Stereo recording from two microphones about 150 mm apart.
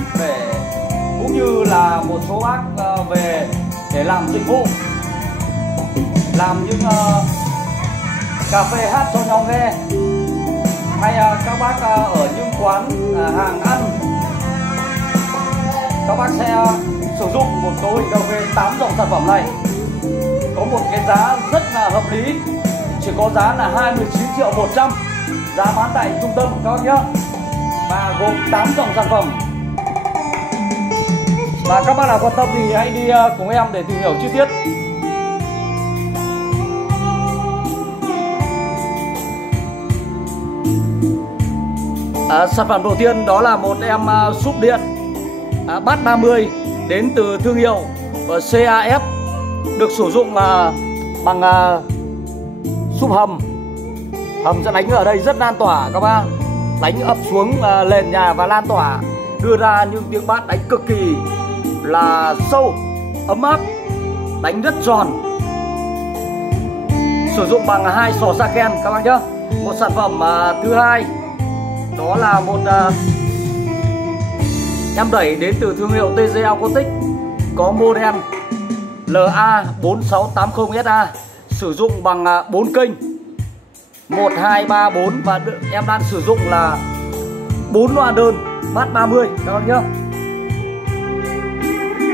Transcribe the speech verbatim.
để cũng như là một số bác về để làm dịch vụ, làm những uh, cà phê hát cho nhau nghe, hay uh, các bác uh, ở những quán uh, hàng ăn, các bác sẽ uh, sử dụng một cấu hình cà phê tám dòng sản phẩm này có một cái giá rất là hợp lý, chỉ có giá là hai mươi chín triệu một trăm, giá bán tại trung tâm các bác nhé, và gồm tám dòng sản phẩm. Và các bác nào quan tâm thì hãy đi uh, cùng em để tìm hiểu chi tiết. À, sản phẩm đầu tiên đó là một em uh, súp điện à, bát ba mươi đến từ thương hiệu uh, xê a ép, được sử dụng uh, bằng uh, súp hầm. Hầm sẽ đánh ở đây rất lan tỏa các bác, đánh ập xuống uh, nền nhà và lan tỏa, đưa ra những tiếng bát đánh cực kỳ là sâu, ấm áp, đánh rất giòn. Sử dụng bằng hai sò Saken các bác nhé. Một sản phẩm uh, thứ hai đó là một uh, em đẩy đến từ thương hiệu tê giê Acoustic, có model L A bốn sáu tám không S A, sử dụng bằng uh, bốn kênh một, hai, ba, bốn, và em đang sử dụng là bốn loa đơn bát ba mươi các bác nhé.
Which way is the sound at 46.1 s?
Centre (ahead or behind).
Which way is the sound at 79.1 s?
10° right (ahead or behind).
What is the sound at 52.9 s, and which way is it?
Speech, 10° right (ahead or behind).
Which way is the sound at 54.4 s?
15° right (ahead or behind).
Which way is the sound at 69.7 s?
10° right (ahead or behind).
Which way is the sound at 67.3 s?
10° right (ahead or behind).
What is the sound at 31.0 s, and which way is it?
Music, 20° left (ahead or behind).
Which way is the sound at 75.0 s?
5° right (ahead or behind).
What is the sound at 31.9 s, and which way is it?
Speech, 10° right (ahead or behind).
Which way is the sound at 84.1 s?
10° right (ahead or behind).